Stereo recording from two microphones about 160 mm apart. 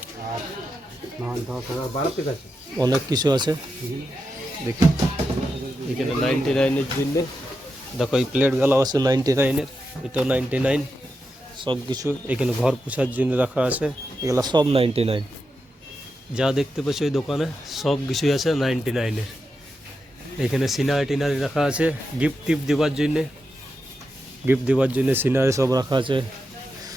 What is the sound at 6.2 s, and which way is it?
Speech, 5° left (ahead or behind).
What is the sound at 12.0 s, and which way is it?
Speech, 5° right (ahead or behind).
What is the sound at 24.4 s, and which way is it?
Speech, 10° right (ahead or behind).